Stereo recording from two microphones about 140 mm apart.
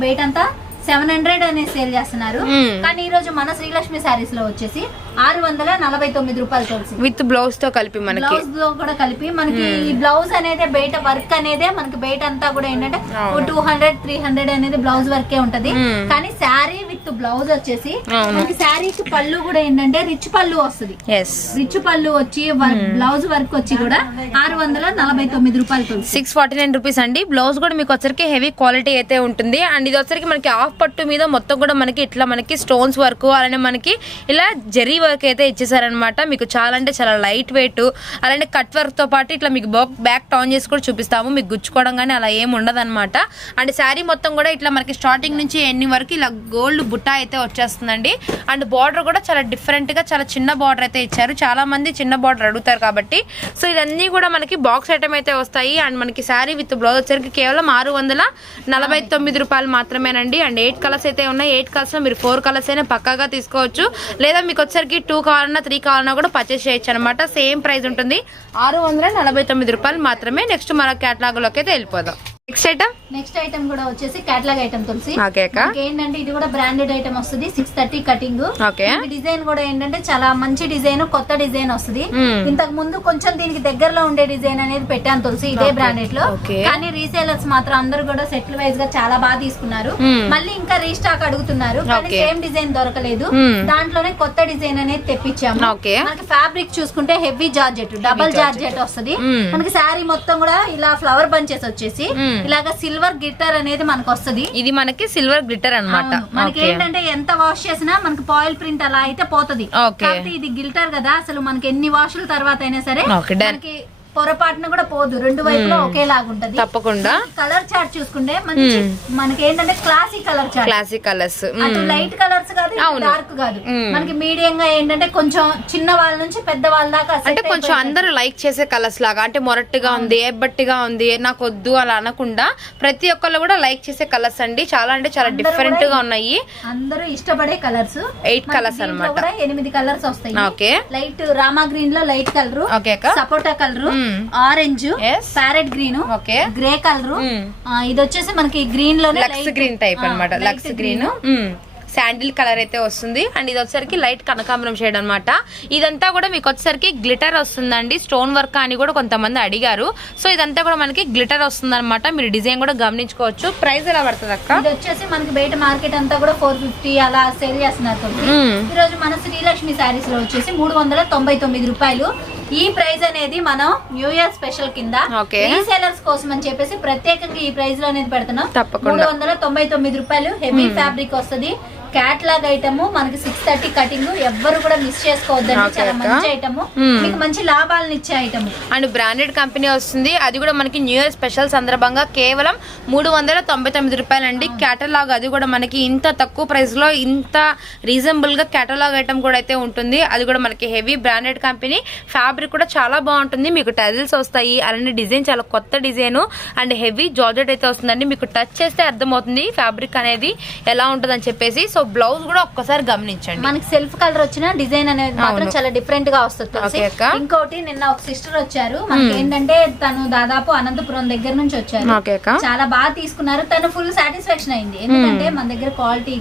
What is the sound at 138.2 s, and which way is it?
A woman's voice, 5° left (ahead or behind).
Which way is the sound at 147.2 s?
Centre (ahead or behind).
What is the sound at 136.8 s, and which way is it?
A woman's voice, 25° left (ahead or behind).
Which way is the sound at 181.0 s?
Centre (ahead or behind).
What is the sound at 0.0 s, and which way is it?
A woman's voice, centre (ahead or behind).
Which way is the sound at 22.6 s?
Centre (ahead or behind).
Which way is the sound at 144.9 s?
5° left (ahead or behind).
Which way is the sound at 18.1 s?
5° right (ahead or behind).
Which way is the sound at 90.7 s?
Centre (ahead or behind).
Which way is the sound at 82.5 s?
20° left (ahead or behind).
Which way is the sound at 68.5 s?
20° left (ahead or behind).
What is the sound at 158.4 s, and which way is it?
A woman's voice, 5° left (ahead or behind).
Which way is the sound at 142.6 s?
Centre (ahead or behind).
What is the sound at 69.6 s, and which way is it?
A woman's voice, centre (ahead or behind).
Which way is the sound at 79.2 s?
5° right (ahead or behind).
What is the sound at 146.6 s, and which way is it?
A woman's voice, 15° left (ahead or behind).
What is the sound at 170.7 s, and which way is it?
A woman's voice, centre (ahead or behind).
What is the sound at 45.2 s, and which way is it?
Speech, centre (ahead or behind).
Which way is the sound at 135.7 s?
5° left (ahead or behind).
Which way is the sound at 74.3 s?
5° left (ahead or behind).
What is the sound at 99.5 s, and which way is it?
A woman's voice, 20° right (ahead or behind).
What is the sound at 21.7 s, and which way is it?
A woman's voice, 10° right (ahead or behind).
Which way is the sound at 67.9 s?
10° left (ahead or behind).